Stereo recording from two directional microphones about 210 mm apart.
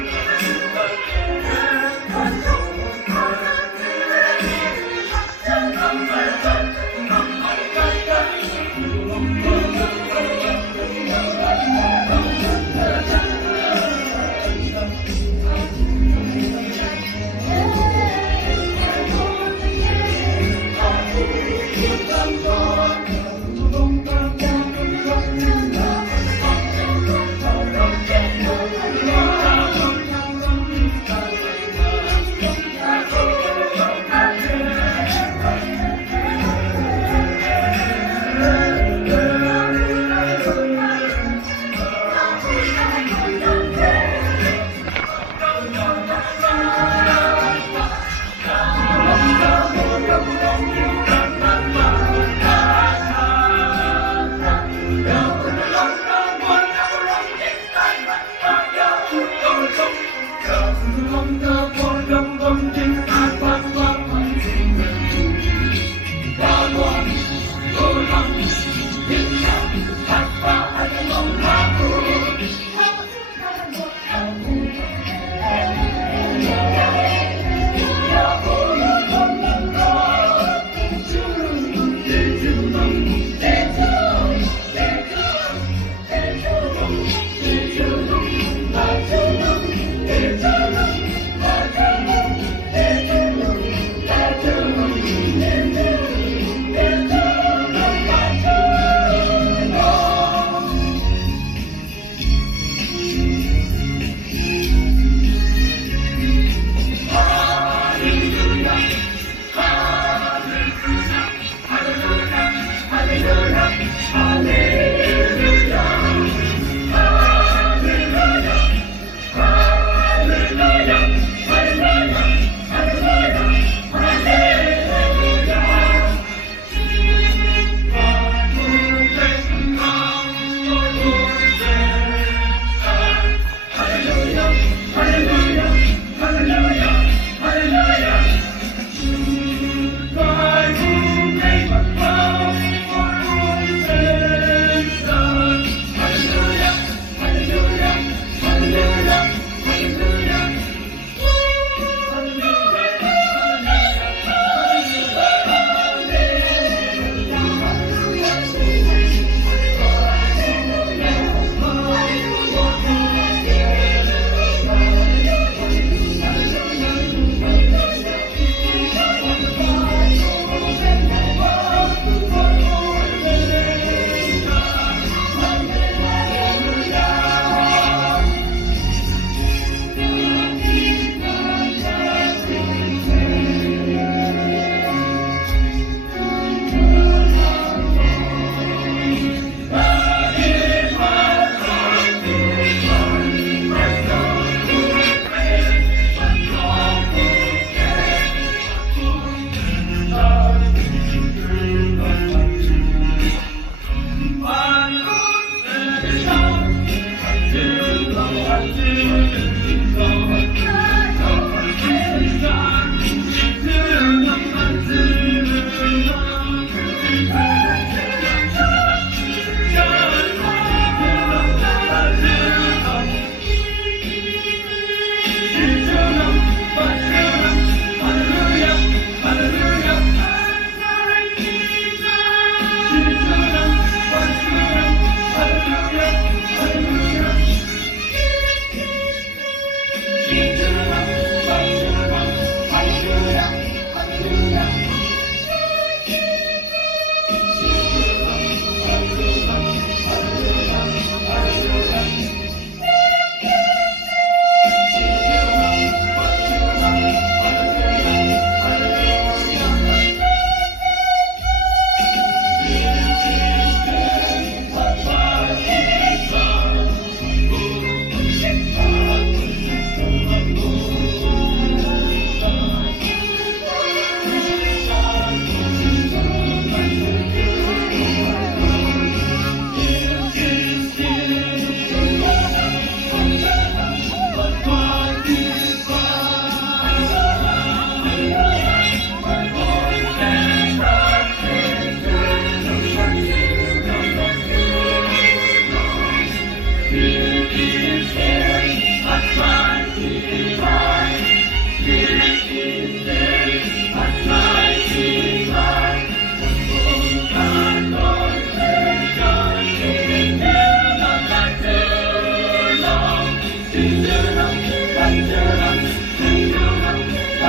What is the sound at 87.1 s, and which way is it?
Music, 10° left (ahead or behind).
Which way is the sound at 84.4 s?
15° left (ahead or behind).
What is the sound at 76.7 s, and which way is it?
Music, 35° right (ahead or behind).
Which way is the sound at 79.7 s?
40° right (ahead or behind).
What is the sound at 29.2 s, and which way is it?
Music, 15° left (ahead or behind).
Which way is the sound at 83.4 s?
35° right (ahead or behind).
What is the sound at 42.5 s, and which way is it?
Music, 35° right (ahead or behind).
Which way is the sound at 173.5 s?
35° right (ahead or behind).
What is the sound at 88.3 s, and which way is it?
Music, 35° right (ahead or behind).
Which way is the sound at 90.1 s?
35° right (ahead or behind).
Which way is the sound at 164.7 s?
35° right (ahead or behind).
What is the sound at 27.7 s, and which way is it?
Music, 35° right (ahead or behind).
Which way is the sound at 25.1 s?
35° right (ahead or behind).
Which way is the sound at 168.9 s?
35° right (ahead or behind).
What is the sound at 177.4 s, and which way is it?
Music, 35° right (ahead or behind).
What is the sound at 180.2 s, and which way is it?
Music, 15° left (ahead or behind).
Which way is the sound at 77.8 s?
10° left (ahead or behind).